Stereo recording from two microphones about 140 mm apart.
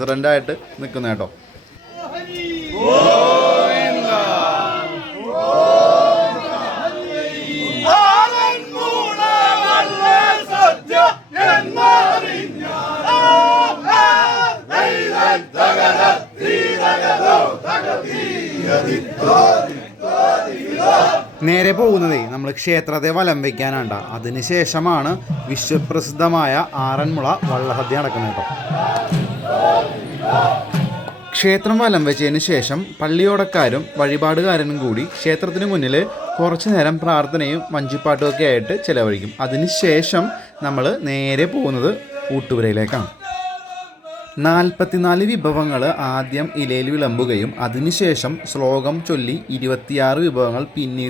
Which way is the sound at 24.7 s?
15° left (ahead or behind).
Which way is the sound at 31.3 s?
10° left (ahead or behind).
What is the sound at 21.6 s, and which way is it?
Speech, 20° left (ahead or behind).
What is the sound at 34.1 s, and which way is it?
Speech, 10° left (ahead or behind).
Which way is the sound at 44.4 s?
15° left (ahead or behind).